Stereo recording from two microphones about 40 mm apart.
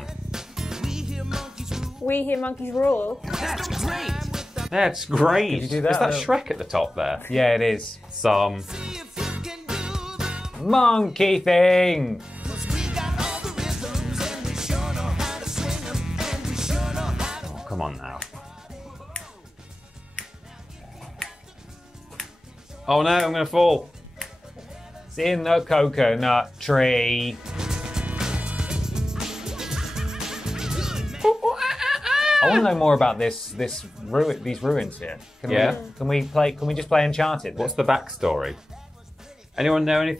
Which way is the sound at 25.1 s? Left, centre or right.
Centre.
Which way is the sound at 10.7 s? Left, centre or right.
Centre.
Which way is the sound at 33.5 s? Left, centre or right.
Centre.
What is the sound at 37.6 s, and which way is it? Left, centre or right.
Speech, centre.